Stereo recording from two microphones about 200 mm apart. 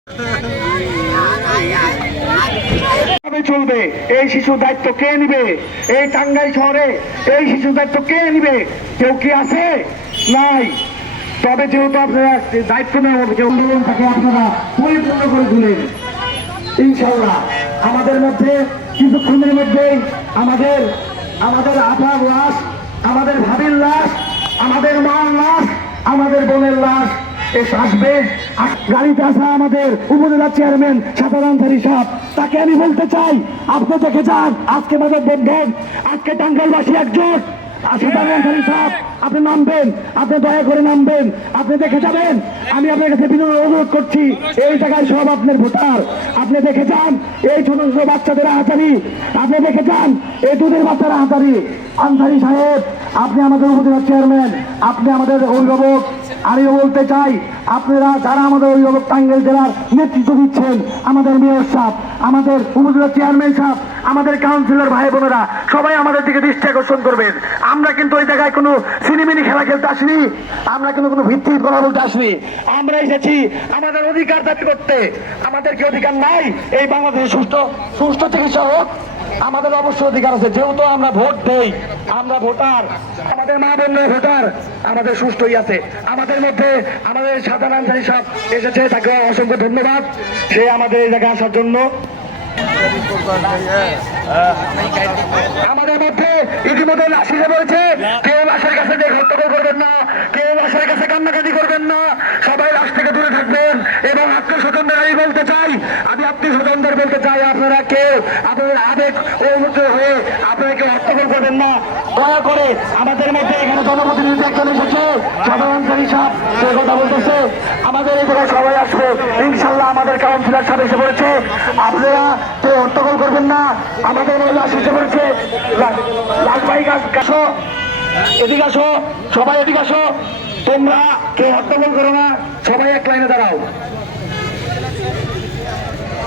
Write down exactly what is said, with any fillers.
চলবে এই শিশুর দায়িত্ব কে নিবে? এই টাঙ্গাইল শহরে এই শিশুর দায়িত্ব কে নিবে? কেউ কি আছে? নাই। তবে যেহেতু আপনারা দায়িত্ব নেওয়ার আন্দোলন থাকে আপনারা পরিপূর্ণ করে তুলেন ইনশাল্লাহ। আমাদের মধ্যে কিছুক্ষণের মধ্যেই আমাদের আমাদের আপার লাশ, আমাদের ভাবির লাশ, আমাদের মার লাশ, আমাদের বোনের লাশ এসে আসবে। গাড়িতে আসা আমাদের উপজেলা চেয়ারম্যান সাতার আনসারী সাহেব, তাকে আমি বলতে চাই, আপনি দেখে যান আজকে আমাদের বন্ধন, আজকে টাঙ্গাইলবাসী একজোট। সাতার আনসারী সাহেব আপনি নামবেন, আপনি দয়া করে নামবেন, আপনি দেখে যাবেন। আমি আপনার কাছে বিনম্র অনুরোধ করছি, এই জায়গায় সব আপনার ভোটার, আপনি দেখে যান এই ছোট ছোট বাচ্চাদের হাতারি, আপনি দেখে যান এই দুধের বাচ্চারা হাতারি। আনসারী সাহেব আপনি আমাদের উপজেলা চেয়ারম্যান, আপনি আমাদের অভিভাবক। আমিও বলতে চাই, আপনারা যারা আমাদের অভিভাবক টাঙ্গাইল জেলার নেতৃত্ব দিচ্ছেন, আমাদের মেয়র সাহেব, আমাদের উপজেলা চেয়ারম্যান সাহেব, আমাদের কাউন্সিলর ভাই বোনেরা, সবাই আমাদের দিকে দৃষ্টি আকর্ষণ করবেন। আমরা কিন্তু ওই জায়গায় কোনো সিনেমিনি খেলা খেলতে আসিনি, আমরা কিন্তু কোনো ভিত্তির কথা বলতে আসিনি। আমরা এসেছি আমাদের অধিকার দাবি করতে। আমাদের কি অধিকার নাই এই বাংলাদেশে সুস্থ সুস্থ চিকিৎসা হোক? আমাদের অবশ্যই অধিকার আছে, যেহেতু আমরা ভোট দেই, আমরা ভোটার, আমাদের মা বোনের ভোটার, আমাদের সুস্থই আছে। আমাদের মধ্যে আমাদের সাধারণ আনসারী সাহেব এসেছে, তাকে অসংখ্য ধন্যবাদ সে আমাদের এই জায়গায় আসার জন্য। আমাদের মধ্যে ইতিমধ্যে লাশিতে বলেছে, কেউ লাশের কাছে হট্টগোল করবেন না, কেউ লাশের কাছে কান্নাকাটি করবেন না, সবাই লাশ থেকে দূরে থাকবেন। এবং আত্মীয় স্বজনদের আমি বলতে চাই, আমি আত্মীয় স্বজনদের বলতে চাই, আপনারা কেউ আপনাদের আবেগ অনুভূত হয়ে আপনারা কেউ হট্টগোল করবেন না, দয়া করে। আমাদের মধ্যে এখানে জনপ্রতিনিধি একজন এসেছে, সাধারণ আনসারী সাহেব, সে কথা বলতেছে। আমাদের এই জায়গায় সবাই আসবে ইনশাল্লাহ। আমাদের কাউন্সিলর সাহেব এসে বলেছে, আপনারা কেউ হট্টগোল করবেন না। আমাদের লাশ এসে পড়েছে, লালবাই আসো, এদিকে আসো, সবাই এদিকে আসো, তোমরা কেউ হট্টগোল করো না, সবাই এক লাইনে দাঁড়াও।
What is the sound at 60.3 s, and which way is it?
A man's voice, 20° right (ahead or behind).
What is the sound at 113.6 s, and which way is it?
A man's voice, 30° right (ahead or behind).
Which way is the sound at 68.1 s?
10° right (ahead or behind).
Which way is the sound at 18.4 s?
40° left (ahead or behind).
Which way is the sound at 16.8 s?
45° left (ahead or behind).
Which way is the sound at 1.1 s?
20° left (ahead or behind).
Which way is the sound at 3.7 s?
60° left (ahead or behind).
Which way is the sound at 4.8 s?
45° left (ahead or behind).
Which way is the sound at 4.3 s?
35° left (ahead or behind).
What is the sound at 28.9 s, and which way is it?
A man's voice, 25° right (ahead or behind).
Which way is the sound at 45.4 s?
40° right (ahead or behind).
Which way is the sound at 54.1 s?
25° right (ahead or behind).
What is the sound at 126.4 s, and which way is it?
A man's voice, 10° right (ahead or behind).